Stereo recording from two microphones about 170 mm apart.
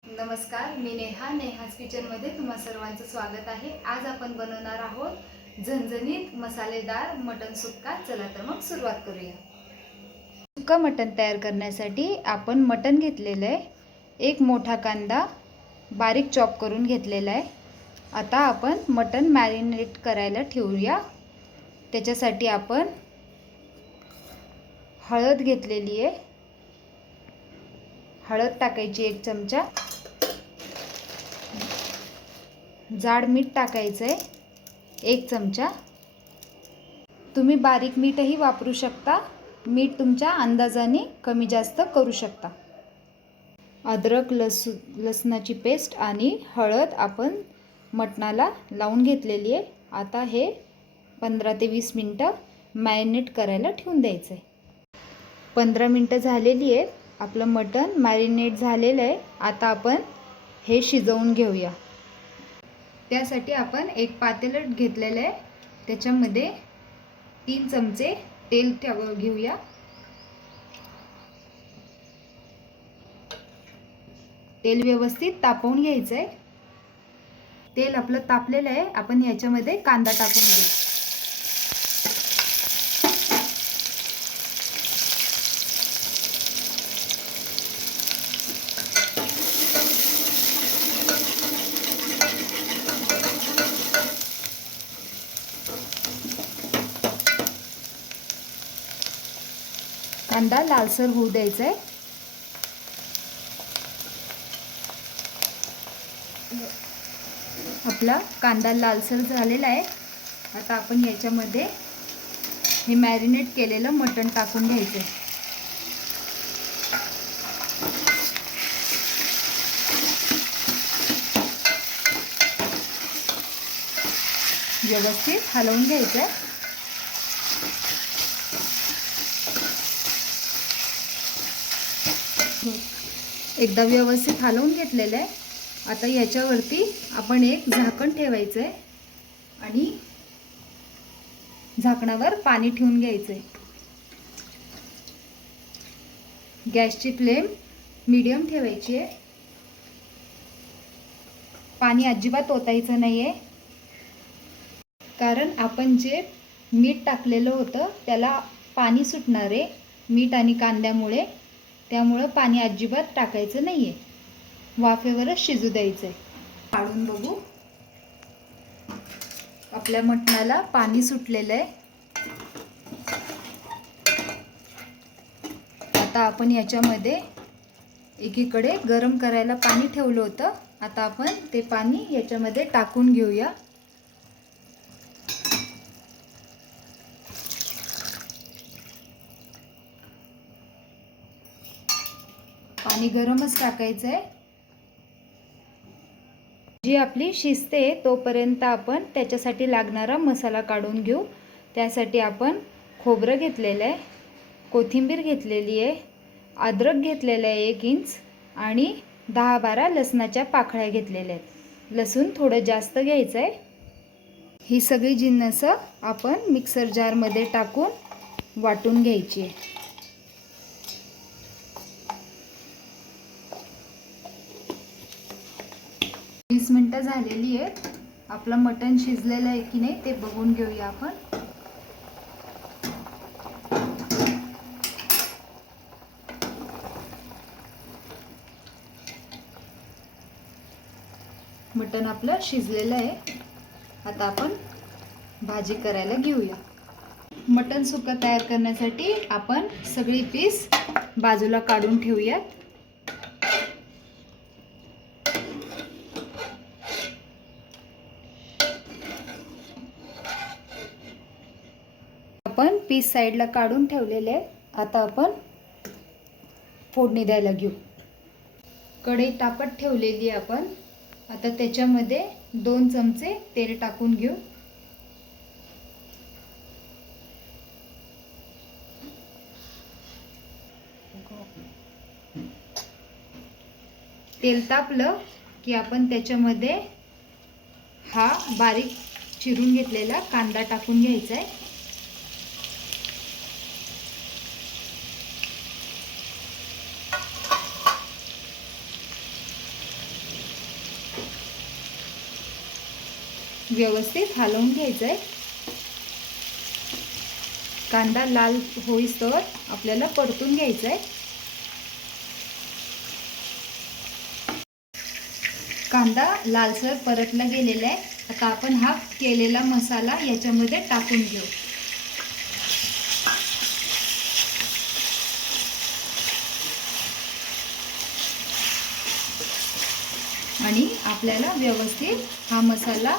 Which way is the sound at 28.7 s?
25° left (ahead or behind).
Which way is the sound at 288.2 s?
55° left (ahead or behind).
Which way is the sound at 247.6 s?
45° left (ahead or behind).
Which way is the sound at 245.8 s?
25° left (ahead or behind).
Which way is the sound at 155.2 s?
45° left (ahead or behind).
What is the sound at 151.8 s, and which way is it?
Speech, 55° left (ahead or behind).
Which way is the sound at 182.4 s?
80° left.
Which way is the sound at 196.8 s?
30° left (ahead or behind).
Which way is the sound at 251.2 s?
70° left (ahead or behind).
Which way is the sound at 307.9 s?
55° left (ahead or behind).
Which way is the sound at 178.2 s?
80° left.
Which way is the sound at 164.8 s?
45° left (ahead or behind).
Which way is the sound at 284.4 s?
75° left (ahead or behind).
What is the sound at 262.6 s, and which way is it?
A woman's voice, 50° left (ahead or behind).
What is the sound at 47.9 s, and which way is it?
A woman's voice, 25° left (ahead or behind).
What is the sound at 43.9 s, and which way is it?
A woman's voice, 35° left (ahead or behind).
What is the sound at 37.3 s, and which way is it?
A woman's voice, 30° left (ahead or behind).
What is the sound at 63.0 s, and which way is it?
A woman's voice, 55° left (ahead or behind).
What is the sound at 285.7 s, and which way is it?
Frying, 60° left (ahead or behind).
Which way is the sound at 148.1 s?
80° left.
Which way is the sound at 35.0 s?
25° left (ahead or behind).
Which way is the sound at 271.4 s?
80° left.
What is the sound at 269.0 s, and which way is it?
A woman's voice, 65° left (ahead or behind).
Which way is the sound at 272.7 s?
50° left (ahead or behind).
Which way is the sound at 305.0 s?
55° left (ahead or behind).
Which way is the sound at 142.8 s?
65° left (ahead or behind).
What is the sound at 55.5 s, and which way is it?
A woman's voice, 35° left (ahead or behind).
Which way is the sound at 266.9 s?
45° left (ahead or behind).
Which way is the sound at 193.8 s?
55° left (ahead or behind).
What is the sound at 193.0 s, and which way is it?
Speech, 45° left (ahead or behind).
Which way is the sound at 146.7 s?
65° left (ahead or behind).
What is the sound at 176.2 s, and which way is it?
Speech, 65° left (ahead or behind).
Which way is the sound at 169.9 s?
65° left (ahead or behind).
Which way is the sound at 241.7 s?
30° left (ahead or behind).